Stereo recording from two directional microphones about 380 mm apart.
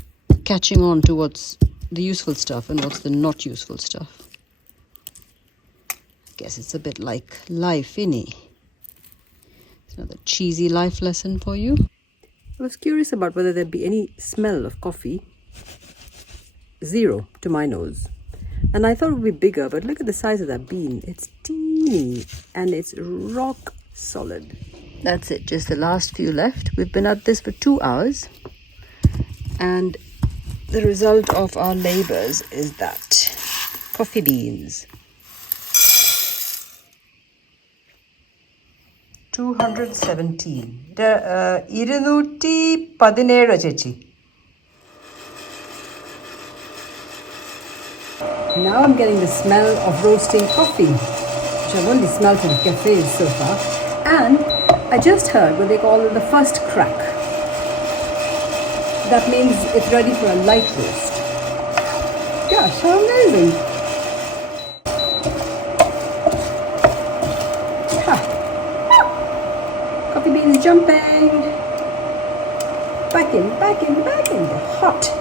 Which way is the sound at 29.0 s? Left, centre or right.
Centre.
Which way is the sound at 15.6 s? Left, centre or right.
Centre.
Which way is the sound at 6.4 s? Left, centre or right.
Centre.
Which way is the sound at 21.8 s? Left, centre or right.
Centre.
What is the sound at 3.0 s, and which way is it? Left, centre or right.
Speech, centre.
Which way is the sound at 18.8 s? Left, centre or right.
Centre.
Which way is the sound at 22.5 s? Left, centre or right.
Centre.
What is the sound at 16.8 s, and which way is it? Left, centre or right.
Speech, centre.